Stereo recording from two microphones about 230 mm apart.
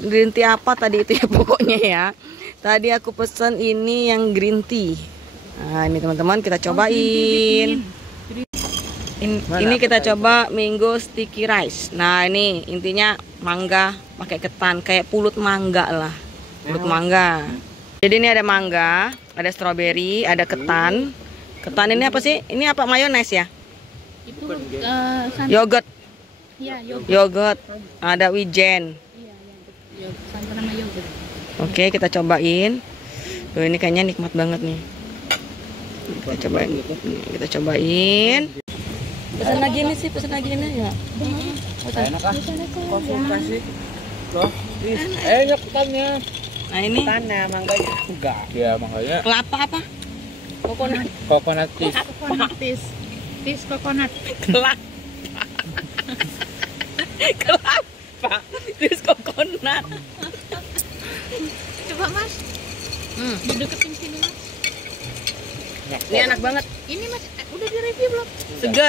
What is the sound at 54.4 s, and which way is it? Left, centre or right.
Speech, centre.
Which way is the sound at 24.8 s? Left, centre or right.
Right.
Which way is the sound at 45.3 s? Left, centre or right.
Right.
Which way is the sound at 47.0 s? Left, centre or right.
Right.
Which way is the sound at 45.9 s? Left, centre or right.
Right.